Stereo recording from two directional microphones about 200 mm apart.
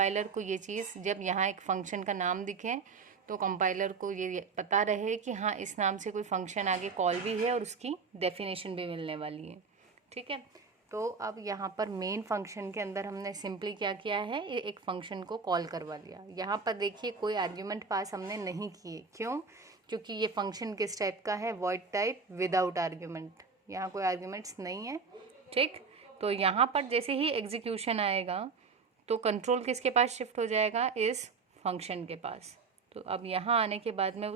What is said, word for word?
Compiler को ये चीज़ जब यहाँ एक फंक्शन का नाम दिखे तो कंपाइलर को ये पता रहे कि हाँ इस नाम से कोई फंक्शन आगे कॉल भी है और उसकी डेफिनेशन भी मिलने वाली है। ठीक है, तो अब यहाँ पर मेन फंक्शन के अंदर हमने सिंपली क्या किया है, एक फंक्शन को कॉल करवा लिया। यहाँ पर देखिए कोई आर्ग्यूमेंट पास हमने नहीं किए, क्यों? क्योंकि ये फंक्शन किस टाइप का है, वॉइड टाइप विदाउट आर्ग्यूमेंट, यहाँ कोई आर्ग्यूमेंट्स नहीं है। ठीक, तो यहाँ पर जैसे ही एग्जीक्यूशन आएगा तो कंट्रोल किसके पास शिफ्ट हो जाएगा, इस फंक्शन के पास। तो अब यहाँ आने के बाद में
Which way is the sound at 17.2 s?
20° right (ahead or behind).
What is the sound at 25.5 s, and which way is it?
A woman's voice, 30° right (ahead or behind).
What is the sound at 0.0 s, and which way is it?
A woman's voice, 35° right (ahead or behind).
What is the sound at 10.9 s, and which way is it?
A woman's voice, 15° right (ahead or behind).